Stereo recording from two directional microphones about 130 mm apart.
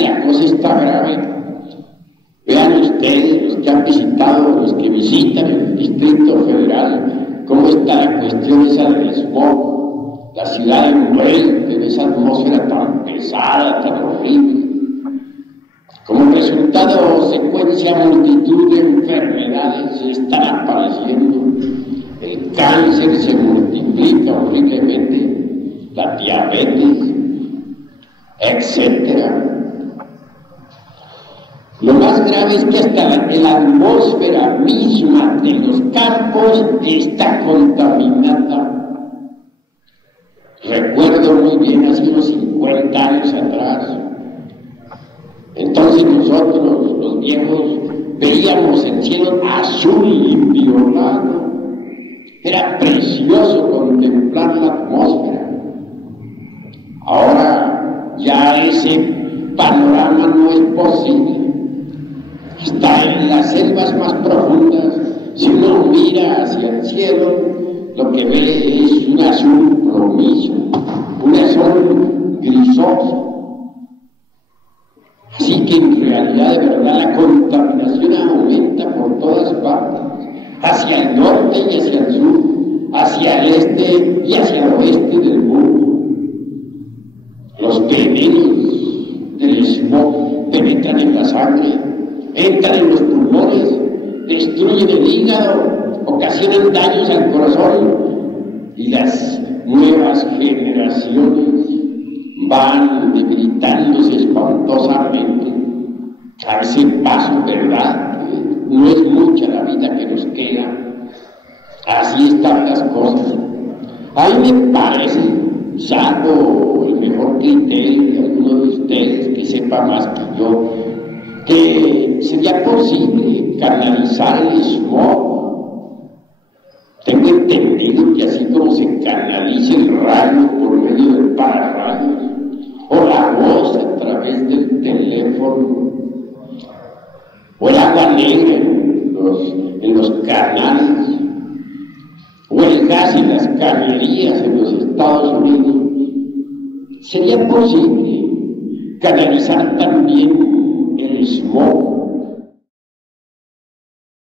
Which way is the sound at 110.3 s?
25° right (ahead or behind).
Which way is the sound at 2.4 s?
30° right (ahead or behind).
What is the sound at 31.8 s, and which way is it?
Speech, 35° right (ahead or behind).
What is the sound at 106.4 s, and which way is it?
Speech, 30° right (ahead or behind).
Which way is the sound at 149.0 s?
35° right (ahead or behind).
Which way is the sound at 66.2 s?
35° right (ahead or behind).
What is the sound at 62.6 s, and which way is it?
Speech, 35° right (ahead or behind).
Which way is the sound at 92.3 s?
30° right (ahead or behind).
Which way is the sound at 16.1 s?
30° right (ahead or behind).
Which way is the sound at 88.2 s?
35° right (ahead or behind).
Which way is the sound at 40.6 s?
35° right (ahead or behind).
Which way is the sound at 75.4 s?
30° right (ahead or behind).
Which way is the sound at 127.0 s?
30° right (ahead or behind).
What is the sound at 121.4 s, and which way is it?
Music, 30° right (ahead or behind).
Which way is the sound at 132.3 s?
35° right (ahead or behind).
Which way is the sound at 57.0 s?
25° right (ahead or behind).